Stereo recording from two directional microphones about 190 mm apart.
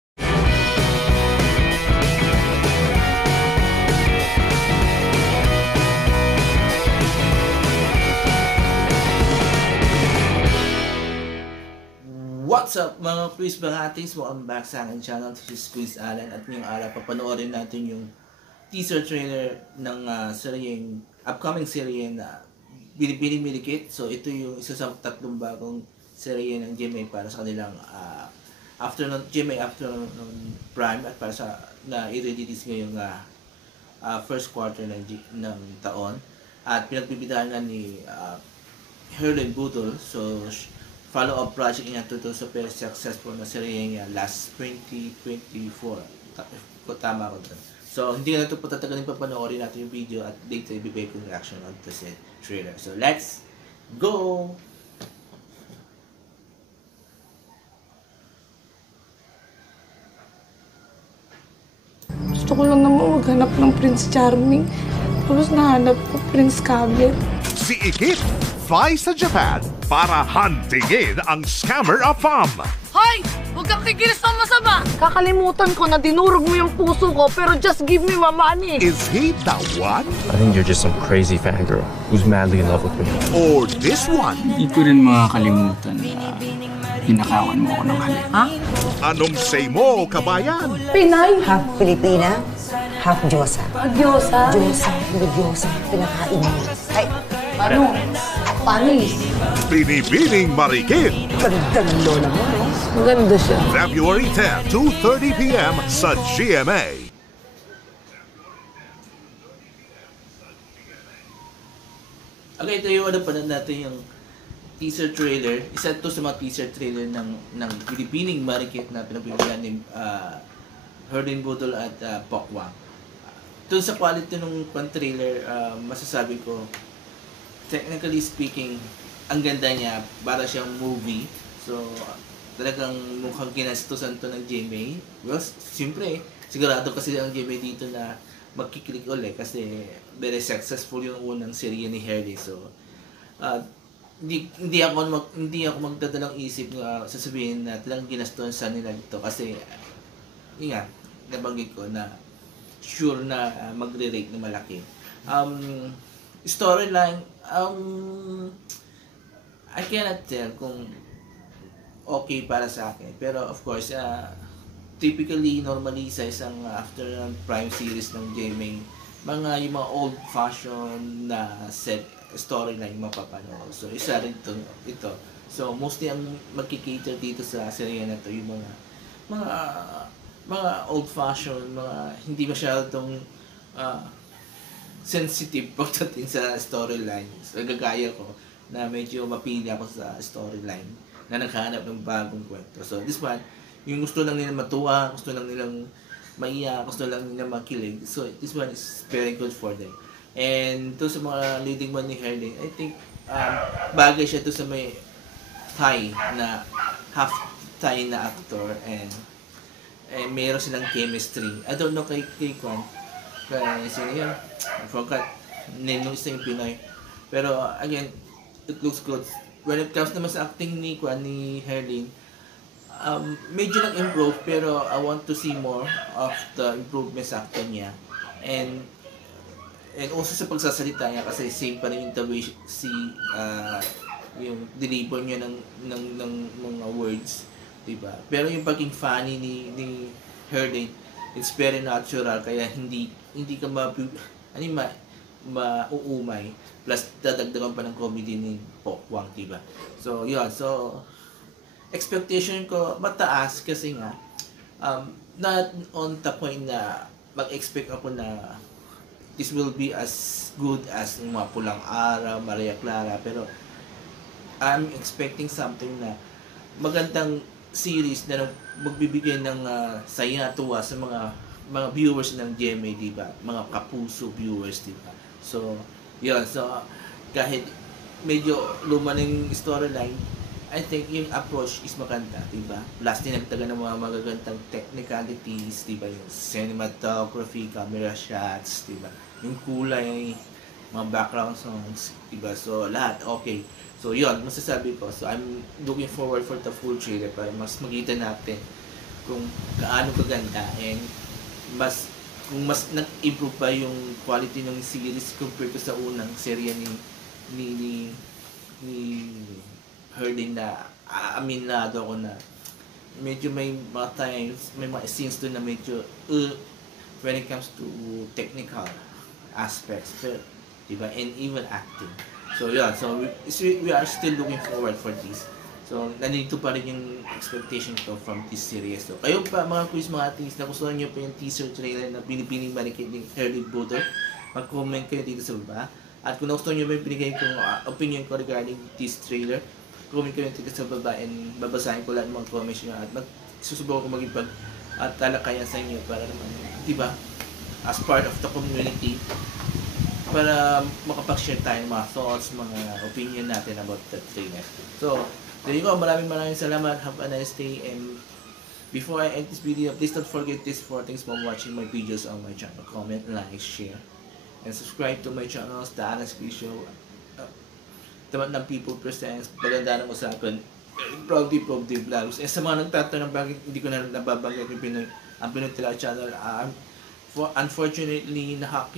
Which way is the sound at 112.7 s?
20° right (ahead or behind).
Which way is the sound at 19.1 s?
20° right (ahead or behind).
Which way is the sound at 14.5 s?
25° right (ahead or behind).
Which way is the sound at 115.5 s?
15° right (ahead or behind).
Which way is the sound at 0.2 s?
Centre (ahead or behind).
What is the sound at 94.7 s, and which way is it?
Music, centre (ahead or behind).